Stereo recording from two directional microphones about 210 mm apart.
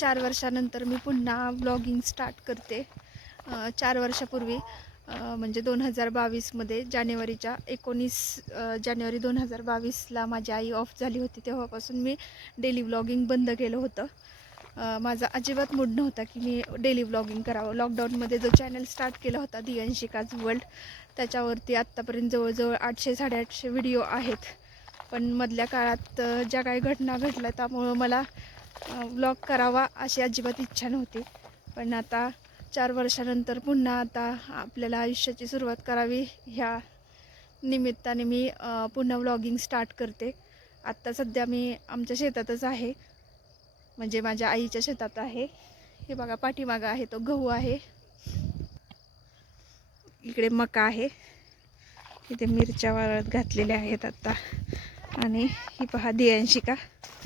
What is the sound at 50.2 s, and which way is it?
Speech, 10° left (ahead or behind).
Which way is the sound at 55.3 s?
10° left (ahead or behind).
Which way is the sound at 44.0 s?
15° left (ahead or behind).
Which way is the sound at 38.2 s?
15° left (ahead or behind).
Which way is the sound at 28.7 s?
5° left (ahead or behind).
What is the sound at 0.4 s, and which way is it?
Speech, 15° left (ahead or behind).